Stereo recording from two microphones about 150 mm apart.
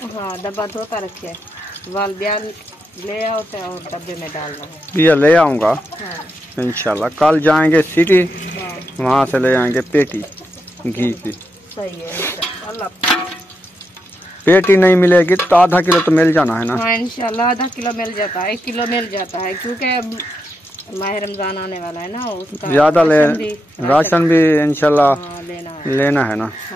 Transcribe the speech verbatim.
हाँ डब्बा धोता रखिए, वाल ब्याल ले आओ और डब्बे में डालना है। भैया ले आऊँगा हाँ। इंशाल्लाह कल जाएंगे सिटी हाँ। वहाँ से ले आएंगे पेटी घी की। सही है इंशाल्लाह। पेटी नहीं मिलेगी तो आधा किलो तो मिल जाना है ना। हाँ इंशाल्लाह आधा किलो मिल जाता है, एक किलो मिल जाता है क्योंकि माह रमजान आने वाला है ना, उसका ज्यादा ले राशन भी इंशाल्लाह हाँ, लेना है लेना है ना।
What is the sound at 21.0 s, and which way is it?
Speech, 65° left (ahead or behind).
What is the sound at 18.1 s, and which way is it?
Speech, 65° left (ahead or behind).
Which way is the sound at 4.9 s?
10° left (ahead or behind).